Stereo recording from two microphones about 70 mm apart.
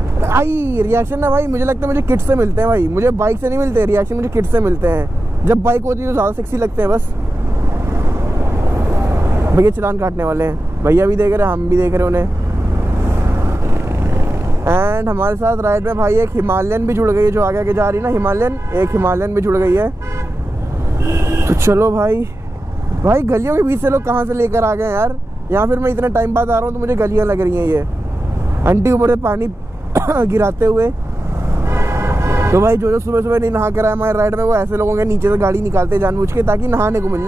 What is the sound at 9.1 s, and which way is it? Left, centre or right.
Speech, right.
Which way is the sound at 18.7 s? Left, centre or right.
Right.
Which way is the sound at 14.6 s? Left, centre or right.
Right.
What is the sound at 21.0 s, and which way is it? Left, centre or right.
Speech, right.